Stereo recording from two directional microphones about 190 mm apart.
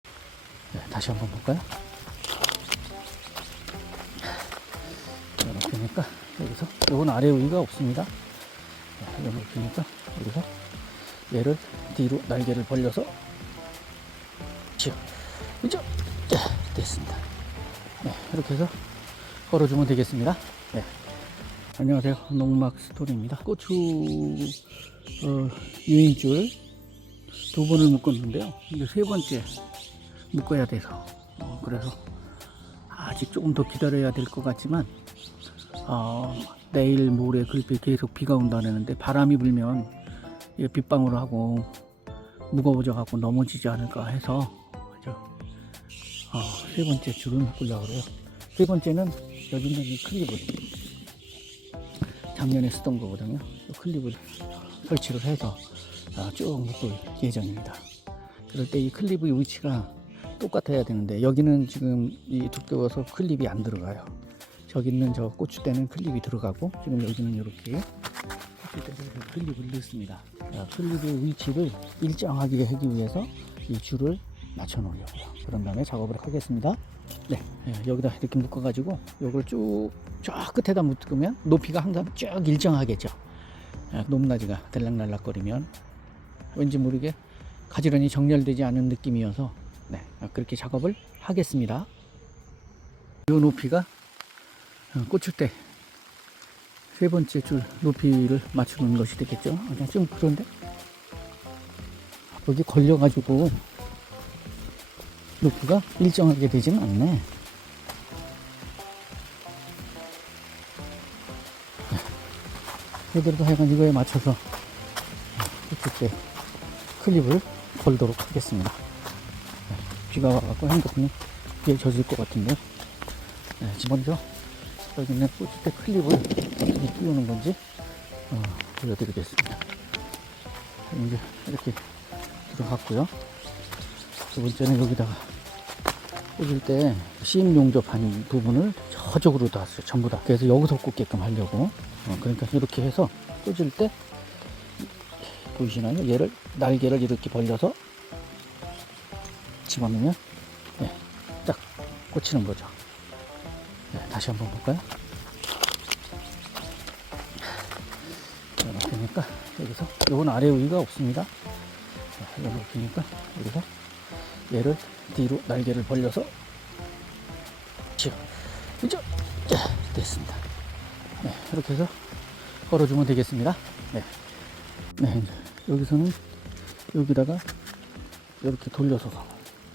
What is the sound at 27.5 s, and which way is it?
Speech, 15° right (ahead or behind).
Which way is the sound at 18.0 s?
Centre (ahead or behind).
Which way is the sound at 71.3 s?
30° left (ahead or behind).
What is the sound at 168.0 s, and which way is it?
Speech, 5° left (ahead or behind).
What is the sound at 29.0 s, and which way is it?
Speech, centre (ahead or behind).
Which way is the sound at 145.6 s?
Centre (ahead or behind).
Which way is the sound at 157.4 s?
5° left (ahead or behind).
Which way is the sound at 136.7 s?
5° right (ahead or behind).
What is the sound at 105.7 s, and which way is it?
Speech, 20° right (ahead or behind).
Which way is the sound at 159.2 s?
5° left (ahead or behind).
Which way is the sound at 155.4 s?
35° left (ahead or behind).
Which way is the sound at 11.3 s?
5° left (ahead or behind).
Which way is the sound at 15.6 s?
Centre (ahead or behind).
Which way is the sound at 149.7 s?
Centre (ahead or behind).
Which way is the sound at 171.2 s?
Centre (ahead or behind).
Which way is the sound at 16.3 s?
Centre (ahead or behind).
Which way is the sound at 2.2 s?
35° left (ahead or behind).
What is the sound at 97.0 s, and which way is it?
Speech, 15° right (ahead or behind).